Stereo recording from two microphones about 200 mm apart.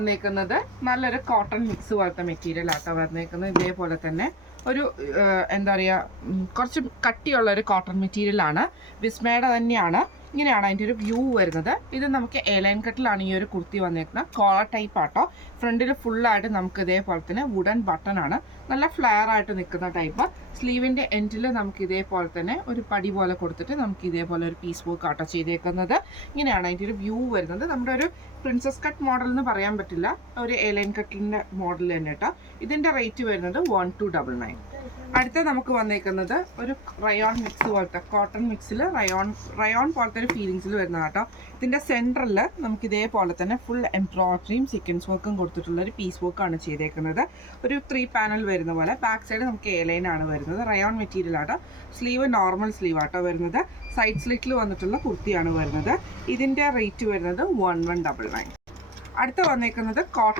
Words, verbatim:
വന്നേക്കുന്നത് നല്ലൊരു cotton mix പോലത്തെ മെറ്റീരിയൽ ആട്ടോ വന്നേക്കുന്നത്. ഇതേപോലെ തന്നെ ഒരു എന്താ പറയുക കുറച്ച് കട്ടിയുള്ള ഒരു കോട്ടൺ മെറ്റീരിയലാണ്. വിസ്മയുടെ തന്നെയാണ്. ഇങ്ങനെയാണ് അതിൻ്റെ ഒരു വ്യൂ വരുന്നത്. ഇത് നമുക്ക് എ ലൈൻ കട്ടിലാണ് ഈ ഒരു കുർത്തി വന്നേക്കുന്നത്. കോളർ ടൈപ്പ് ആട്ടോ. ഫ്രണ്ടിൽ ഫുള്ളായിട്ട് നമുക്ക് ഇതേപോലെ തന്നെ വുഡൻ ബട്ടൺ ആണ്. നല്ല ഫ്ലെയർ ആയിട്ട് നിൽക്കുന്ന ടൈപ്പ്. സ്ലീവിൻ്റെ എൻഡിൽ നമുക്ക് ഇതേപോലെ തന്നെ ഒരു പടി പോലെ കൊടുത്തിട്ട് നമുക്ക് ഇതേപോലെ ഒരു പീസ് വർക്ക് ആട്ടോ ചെയ്തേക്കുന്നത്. ഇങ്ങനെയാണ് അതിൻ്റെ ഒരു വ്യൂ വരുന്നത്. നമ്മുടെ ഒരു പ്രിൻസസ് കട്ട് മോഡൽ എന്ന് പറയാൻ പറ്റില്ല, ഒരു എ ലൈൻ കട്ടിൻ്റെ മോഡൽ തന്നെ കേട്ടോ. ഇതിൻ്റെ റേറ്റ് വരുന്നത് വൺ ടു ഡബിൾ നയൻ. അടുത്ത നമുക്ക് വന്നേക്കുന്നത് ഒരു റയോൺ മിക്സ് പോലത്തെ കോട്ടൺ മിക്സിൽ റയോൺ റയോൺ പോലത്തെ ഒരു ഫീലിങ്സിൽ വരുന്നത് കേട്ടോ. ഇതിൻ്റെ സെൻറ്ററിൽ നമുക്ക് ഇതേപോലെ തന്നെ ഫുൾ എംബ്രോയിഡറിയും സീക്വൻസ് വർക്കും കൊടുത്തിട്ടുള്ള ഒരു പീസ് വർക്കാണ് ചെയ്തേക്കുന്നത്. ഒരു ത്രീ പാനൽ വരുന്ന പോലെ. ബാക്ക് സൈഡ് നമുക്ക് എ ലൈൻ ആണ് വരുന്നത്. റയോൺ മെറ്റീരിയൽ ആട്ടോ. സ്ലീവ് നോർമൽ സ്ലീവ് ആട്ടോ വരുന്നത്. സൈഡ് സ്ലിറ്റിൽ വന്നിട്ടുള്ള കുർത്തിയാണ് വരുന്നത്. ഇതിൻ്റെ റേറ്റ് വരുന്നത് വൺ വൺ ഡബിൾ നയൻ. അടുത്ത വന്നേക്കുന്നത് കോട്ടൺ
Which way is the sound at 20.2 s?
20° left (ahead or behind).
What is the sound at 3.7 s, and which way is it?
Speech, 15° left (ahead or behind).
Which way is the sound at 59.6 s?
10° left (ahead or behind).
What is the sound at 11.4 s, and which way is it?
Speech, 20° left (ahead or behind).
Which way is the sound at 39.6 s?
15° left (ahead or behind).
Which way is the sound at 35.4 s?
15° left (ahead or behind).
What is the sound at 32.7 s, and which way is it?
A woman's voice, 15° left (ahead or behind).